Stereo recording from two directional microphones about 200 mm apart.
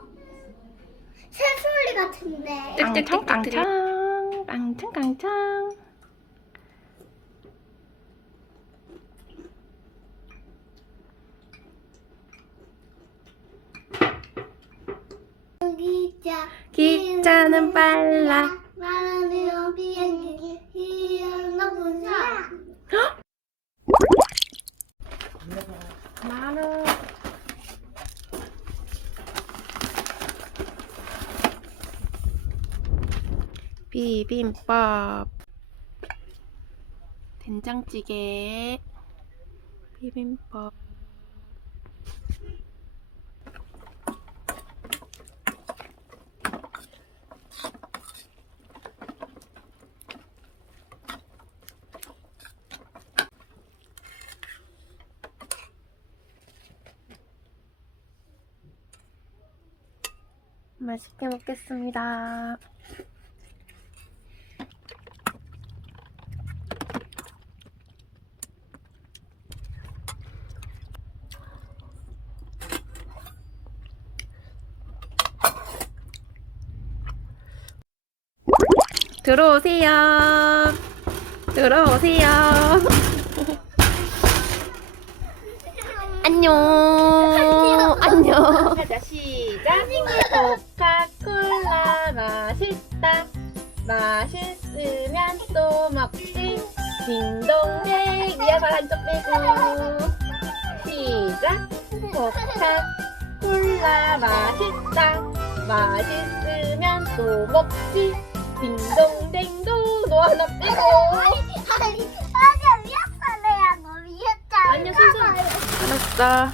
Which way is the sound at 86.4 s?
20° right (ahead or behind).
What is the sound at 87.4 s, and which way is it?
Fowl, 25° right (ahead or behind).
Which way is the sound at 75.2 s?
25° right (ahead or behind).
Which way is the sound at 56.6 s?
45° right (ahead or behind).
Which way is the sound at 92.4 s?
30° right (ahead or behind).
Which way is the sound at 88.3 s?
25° right (ahead or behind).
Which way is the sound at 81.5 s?
15° right (ahead or behind).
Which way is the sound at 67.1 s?
45° right (ahead or behind).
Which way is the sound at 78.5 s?
Centre (ahead or behind).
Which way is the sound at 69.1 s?
15° left (ahead or behind).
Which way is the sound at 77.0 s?
20° left (ahead or behind).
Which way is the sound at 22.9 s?
10° right (ahead or behind).